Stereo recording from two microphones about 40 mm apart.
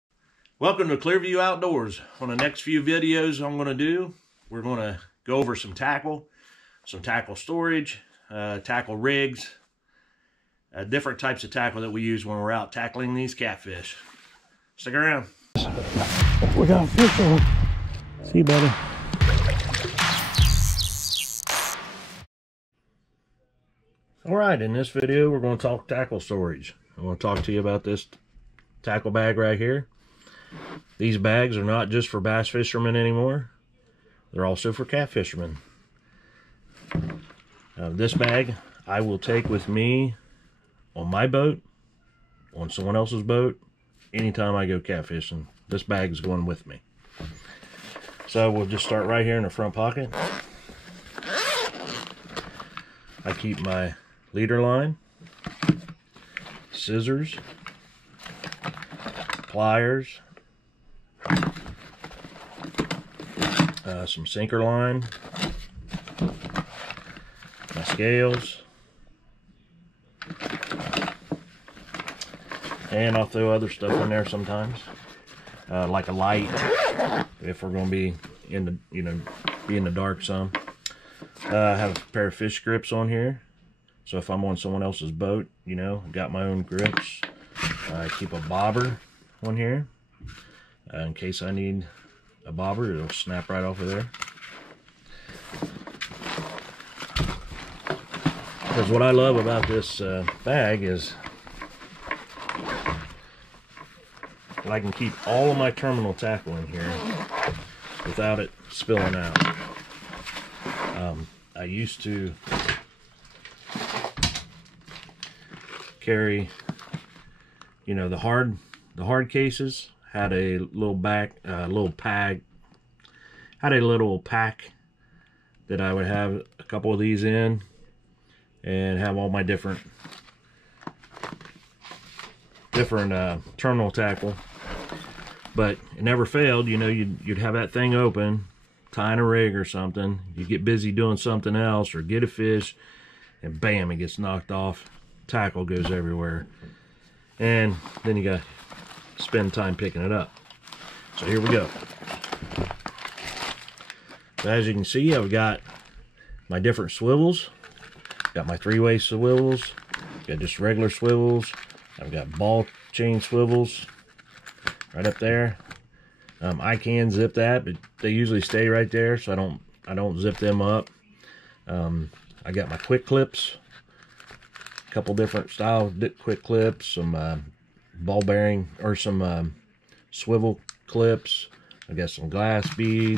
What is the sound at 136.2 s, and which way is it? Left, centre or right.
Speech, left.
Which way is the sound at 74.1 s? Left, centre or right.
Left.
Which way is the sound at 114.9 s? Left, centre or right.
Centre.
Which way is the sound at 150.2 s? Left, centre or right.
Left.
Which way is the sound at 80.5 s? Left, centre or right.
Left.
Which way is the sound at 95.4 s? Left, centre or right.
Left.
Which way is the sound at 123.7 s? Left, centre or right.
Centre.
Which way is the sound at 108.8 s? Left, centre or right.
Centre.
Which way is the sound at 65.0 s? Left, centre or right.
Left.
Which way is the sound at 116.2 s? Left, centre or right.
Centre.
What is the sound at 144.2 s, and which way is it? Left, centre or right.
Speech, centre.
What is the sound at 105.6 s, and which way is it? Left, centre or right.
Speech, centre.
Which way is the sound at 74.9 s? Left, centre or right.
Left.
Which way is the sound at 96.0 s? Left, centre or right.
Left.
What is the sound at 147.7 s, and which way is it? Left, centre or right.
Speech, left.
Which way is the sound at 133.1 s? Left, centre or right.
Centre.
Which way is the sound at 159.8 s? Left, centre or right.
Left.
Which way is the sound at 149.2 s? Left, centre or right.
Left.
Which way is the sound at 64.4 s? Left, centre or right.
Centre.